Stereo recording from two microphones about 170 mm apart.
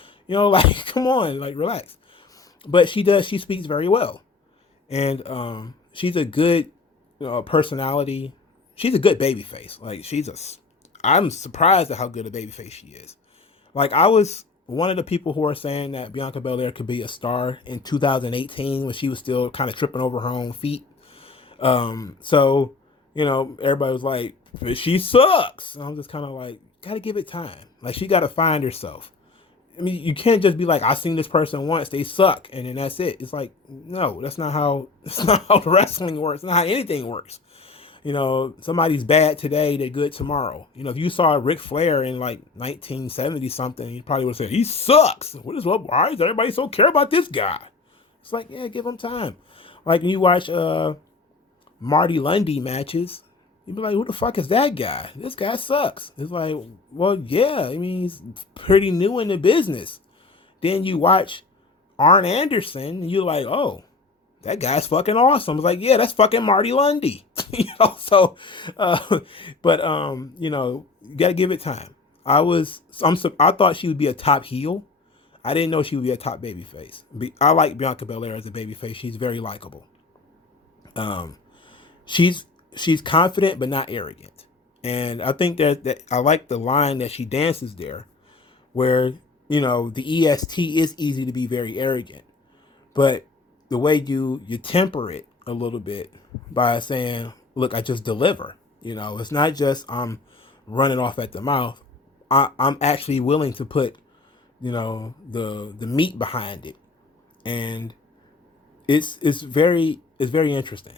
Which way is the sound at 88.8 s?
30° left (ahead or behind).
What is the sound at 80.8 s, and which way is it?
Speech, 30° left (ahead or behind).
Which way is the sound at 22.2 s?
30° left (ahead or behind).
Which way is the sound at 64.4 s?
40° left (ahead or behind).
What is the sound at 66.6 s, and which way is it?
Speech, 35° left (ahead or behind).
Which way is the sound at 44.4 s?
35° left (ahead or behind).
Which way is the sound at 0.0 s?
30° left (ahead or behind).